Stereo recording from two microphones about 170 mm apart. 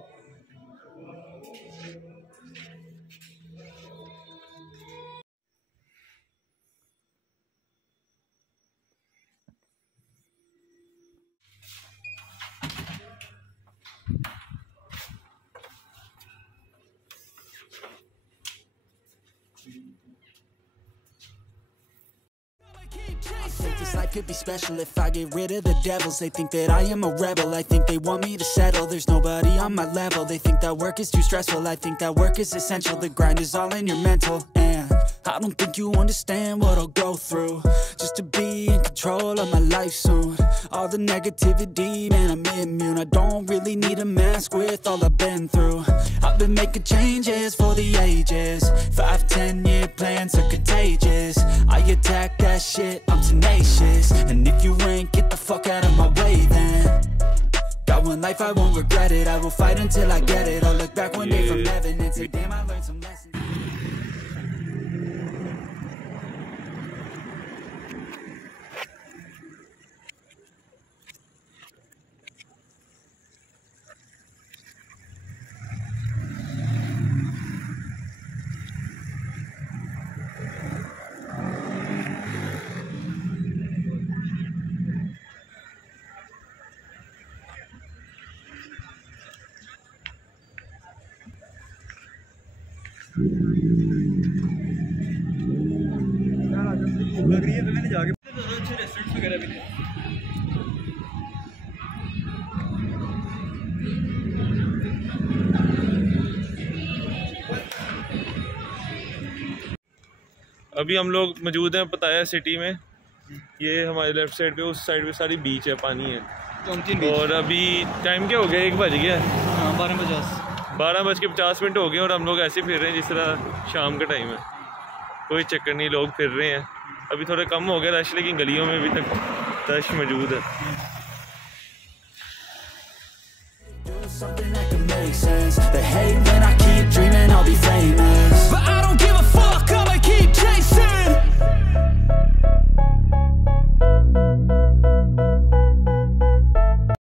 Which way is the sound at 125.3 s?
5° right (ahead or behind).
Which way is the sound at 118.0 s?
5° right (ahead or behind).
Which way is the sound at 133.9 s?
Centre (ahead or behind).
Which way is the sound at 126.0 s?
Centre (ahead or behind).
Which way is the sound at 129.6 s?
10° right (ahead or behind).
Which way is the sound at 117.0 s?
15° right (ahead or behind).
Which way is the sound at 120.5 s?
10° right (ahead or behind).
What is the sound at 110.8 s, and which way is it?
Speech, centre (ahead or behind).